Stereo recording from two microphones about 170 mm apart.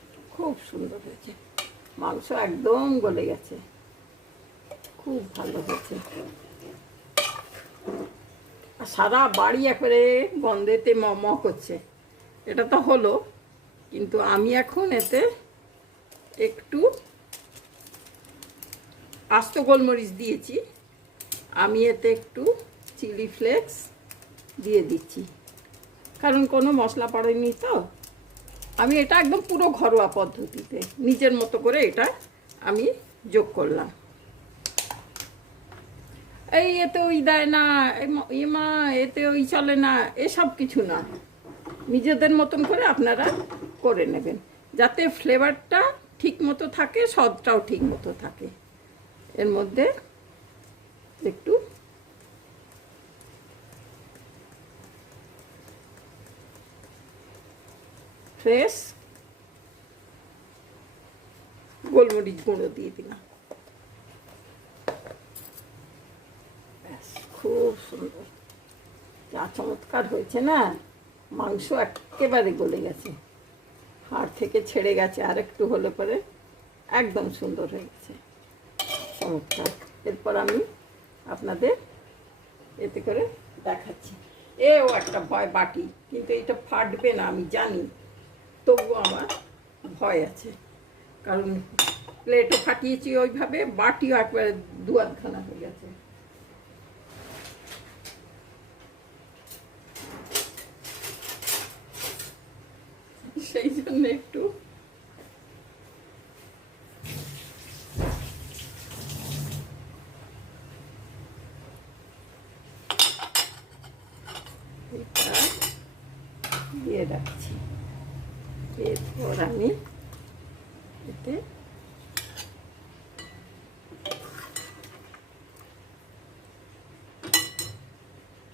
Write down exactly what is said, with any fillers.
খুব সুন্দর হয়েছে, মাংস একদম গলে গেছে, খুব ভালো হয়েছে। আর সারা বাড়ি একবারে গন্ধেতে ম ম করছে। এটা তো হলো, কিন্তু আমি এখন এতে একটু আস্ত গোলমরিচ দিয়েছি, আমি এতে একটু চিলি ফ্লেক্স দিয়ে দিচ্ছি, কারণ কোনো মশলা পড়েনি তো। আমি এটা একদম পুরো ঘরোয়া পদ্ধতিতে নিজের মতো করে এটা আমি যোগ করলাম। এই এতে ওই দেয় না, এ মা এতে ওই চলে না, এসব কিছু না, নিজেদের মতন করে আপনারা করে নেবেন, যাতে ফ্লেভারটা ঠিক মতো থাকে, স্বাদটাও ঠিক মতো থাকে। এর মধ্যে একটু ফ্রেশ গোলমরিচ গুঁড়ো দিয়ে দিলাম, খুব সুন্দর, যা চমৎকার হয়েছে না। মাংস একেবারে গলে গেছে, হাড় থেকে ছেড়ে গেছে, আর একটু হলে পরে একদম সুন্দর হয়ে গেছে, চমৎকার। এরপর আমি আপনাদের এতে করে দেখাচ্ছি। এও একটা ভয় বাটি, কিন্তু এটা ফাটবে না আমি জানি, তবুও আমার ভয় আছে, কারণ প্লেটও ফাটিয়েছি ওইভাবে, বাটিও একবারে দু আধখানা হয়ে গেছে। সেই জন্য একটু দিয়ে রাখছি। এরপর আমি এতে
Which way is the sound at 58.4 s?
50° right (ahead or behind).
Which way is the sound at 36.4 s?
60° right (ahead or behind).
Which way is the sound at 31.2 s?
60° right (ahead or behind).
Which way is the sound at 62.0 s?
70° right (ahead or behind).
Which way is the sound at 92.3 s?
55° right (ahead or behind).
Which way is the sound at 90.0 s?
50° right (ahead or behind).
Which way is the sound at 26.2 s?
45° right (ahead or behind).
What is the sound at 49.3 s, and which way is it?
Speech, 55° right (ahead or behind).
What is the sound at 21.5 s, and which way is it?
A woman's voice, 65° right (ahead or behind).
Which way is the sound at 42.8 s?
50° right (ahead or behind).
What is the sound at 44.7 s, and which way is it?
A woman's voice, 65° right (ahead or behind).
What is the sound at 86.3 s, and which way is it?
A woman's voice, 40° right (ahead or behind).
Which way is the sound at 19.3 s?
60° right (ahead or behind).